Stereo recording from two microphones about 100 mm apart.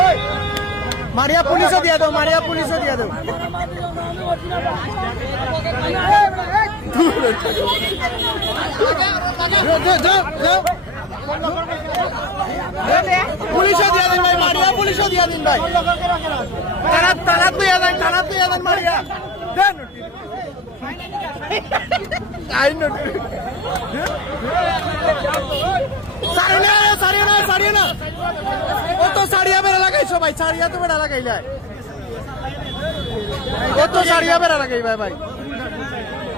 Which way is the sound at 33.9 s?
Centre (ahead or behind).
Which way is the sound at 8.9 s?
50° left (ahead or behind).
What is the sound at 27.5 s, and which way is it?
A man's voice, 70° left (ahead or behind).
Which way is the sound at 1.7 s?
25° left (ahead or behind).